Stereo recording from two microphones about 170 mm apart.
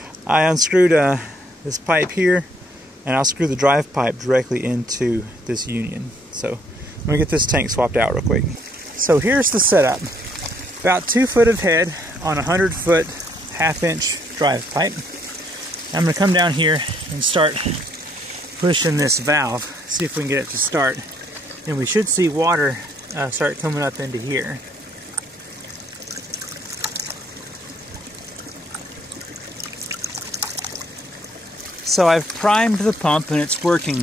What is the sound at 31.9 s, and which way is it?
Speech, centre (ahead or behind).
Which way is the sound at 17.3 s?
30° right (ahead or behind).